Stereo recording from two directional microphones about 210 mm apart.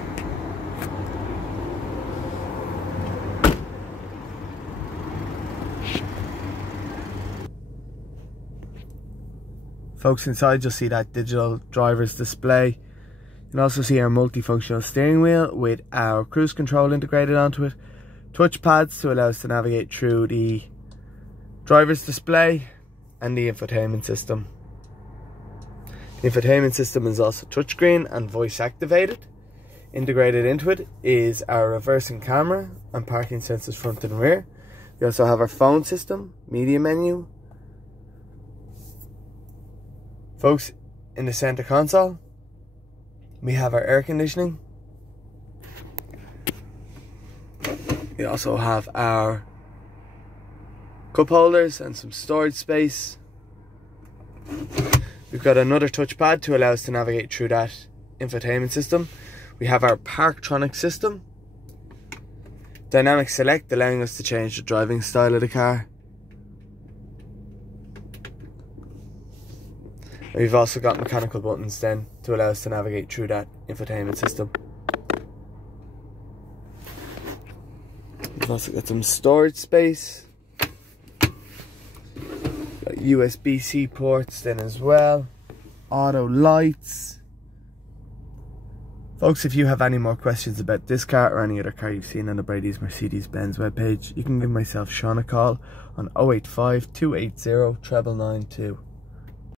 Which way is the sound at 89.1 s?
Centre (ahead or behind).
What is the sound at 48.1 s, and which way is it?
Speech, 5° left (ahead or behind).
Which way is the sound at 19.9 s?
5° left (ahead or behind).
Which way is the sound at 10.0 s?
5° left (ahead or behind).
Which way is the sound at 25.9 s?
5° left (ahead or behind).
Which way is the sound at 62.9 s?
10° left (ahead or behind).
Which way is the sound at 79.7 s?
15° left (ahead or behind).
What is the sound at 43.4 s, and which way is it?
Speech, centre (ahead or behind).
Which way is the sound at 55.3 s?
Centre (ahead or behind).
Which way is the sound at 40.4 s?
Centre (ahead or behind).